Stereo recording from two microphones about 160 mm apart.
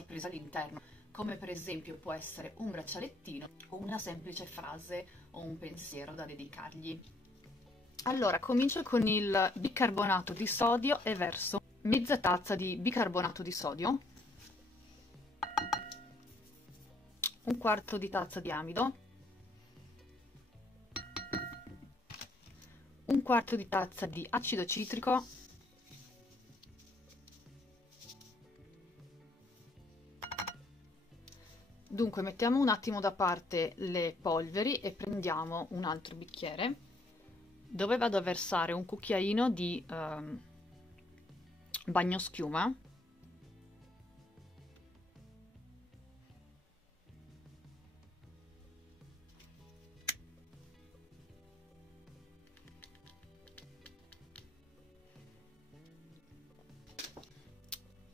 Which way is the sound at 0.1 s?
10° left (ahead or behind).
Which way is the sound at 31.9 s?
20° left (ahead or behind).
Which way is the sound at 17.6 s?
15° left (ahead or behind).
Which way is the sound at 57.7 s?
5° left (ahead or behind).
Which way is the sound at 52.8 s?
10° left (ahead or behind).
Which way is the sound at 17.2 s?
15° left (ahead or behind).